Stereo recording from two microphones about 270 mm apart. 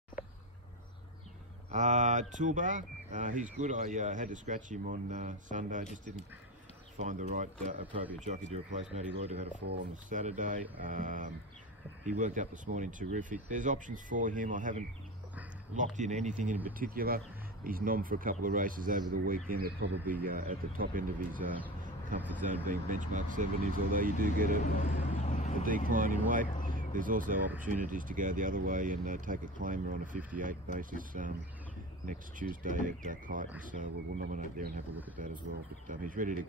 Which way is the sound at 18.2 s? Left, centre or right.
Right.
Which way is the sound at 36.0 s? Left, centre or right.
Right.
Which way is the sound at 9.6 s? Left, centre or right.
Right.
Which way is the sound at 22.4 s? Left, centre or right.
Right.